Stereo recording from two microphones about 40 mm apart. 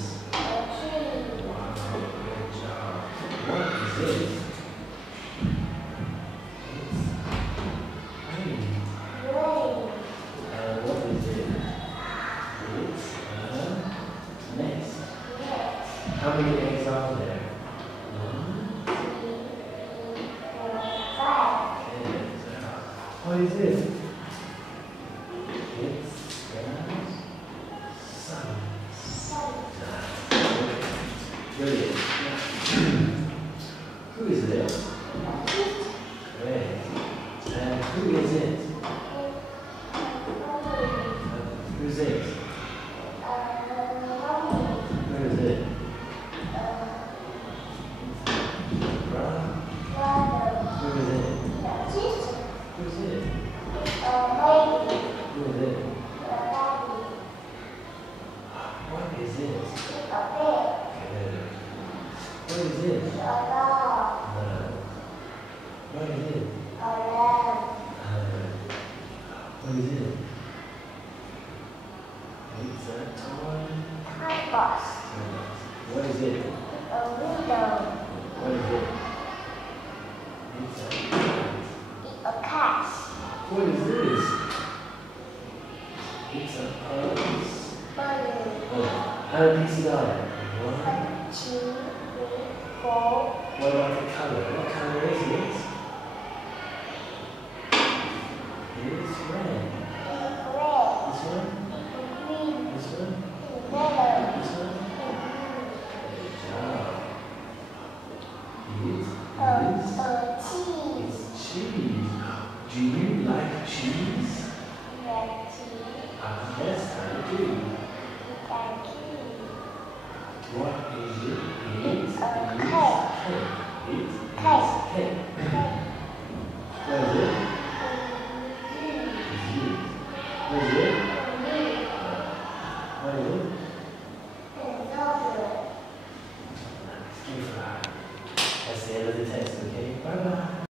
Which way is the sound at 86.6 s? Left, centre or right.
Centre.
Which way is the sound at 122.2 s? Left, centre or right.
Centre.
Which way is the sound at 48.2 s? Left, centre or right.
Centre.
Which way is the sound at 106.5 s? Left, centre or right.
Centre.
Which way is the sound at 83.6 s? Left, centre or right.
Centre.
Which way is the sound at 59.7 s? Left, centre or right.
Centre.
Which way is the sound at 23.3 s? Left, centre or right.
Centre.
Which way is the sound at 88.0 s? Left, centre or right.
Centre.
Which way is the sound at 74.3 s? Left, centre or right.
Centre.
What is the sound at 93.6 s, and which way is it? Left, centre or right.
A man's voice, centre.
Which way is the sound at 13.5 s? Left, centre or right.
Centre.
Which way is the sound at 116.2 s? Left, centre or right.
Centre.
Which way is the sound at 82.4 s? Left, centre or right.
Left.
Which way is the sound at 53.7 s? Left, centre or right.
Centre.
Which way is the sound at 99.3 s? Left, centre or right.
Centre.